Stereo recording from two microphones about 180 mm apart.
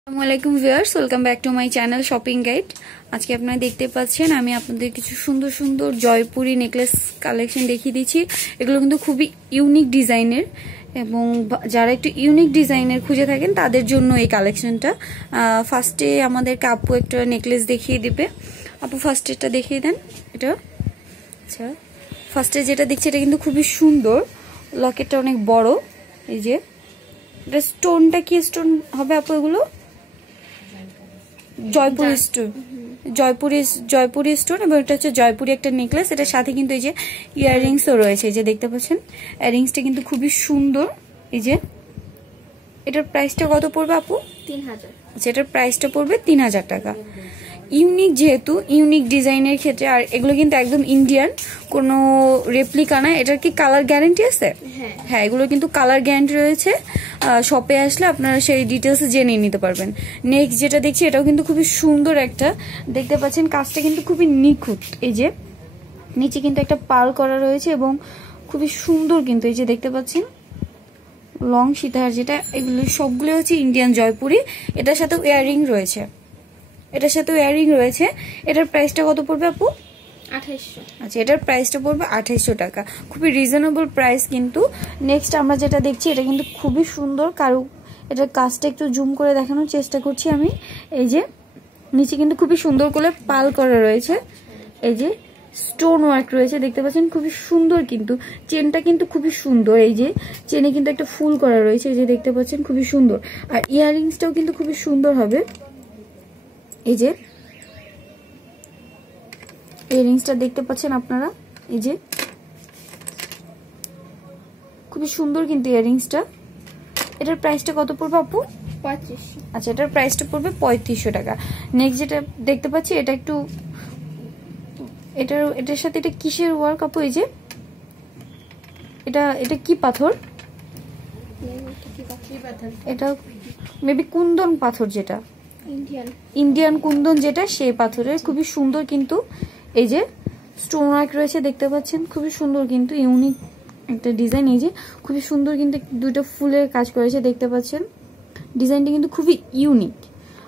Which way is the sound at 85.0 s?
10° left (ahead or behind).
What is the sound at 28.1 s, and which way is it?
Speech, 5° left (ahead or behind).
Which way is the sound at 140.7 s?
5° left (ahead or behind).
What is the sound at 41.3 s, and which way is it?
A woman's voice, centre (ahead or behind).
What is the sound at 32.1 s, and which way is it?
A woman's voice, 5° right (ahead or behind).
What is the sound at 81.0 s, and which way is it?
A woman's voice, centre (ahead or behind).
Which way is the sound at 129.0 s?
5° left (ahead or behind).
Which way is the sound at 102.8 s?
15° right (ahead or behind).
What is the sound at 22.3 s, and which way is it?
A woman's voice, 5° right (ahead or behind).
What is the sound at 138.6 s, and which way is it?
A woman's voice, centre (ahead or behind).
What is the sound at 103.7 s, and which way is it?
A woman's voice, 10° left (ahead or behind).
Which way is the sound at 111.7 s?
5° left (ahead or behind).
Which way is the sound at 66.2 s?
5° left (ahead or behind).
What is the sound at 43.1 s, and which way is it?
A woman's voice, 5° right (ahead or behind).